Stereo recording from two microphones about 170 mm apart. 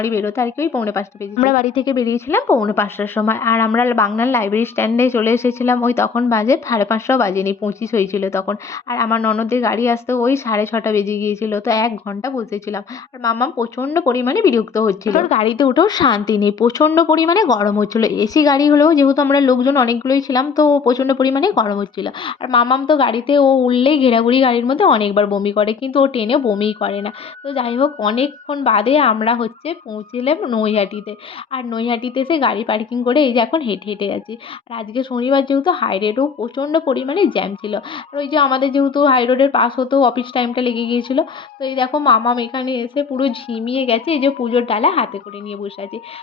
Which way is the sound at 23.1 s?
30° left (ahead or behind).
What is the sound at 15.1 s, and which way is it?
A woman's voice, 45° left (ahead or behind).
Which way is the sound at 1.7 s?
25° left (ahead or behind).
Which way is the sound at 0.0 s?
15° left (ahead or behind).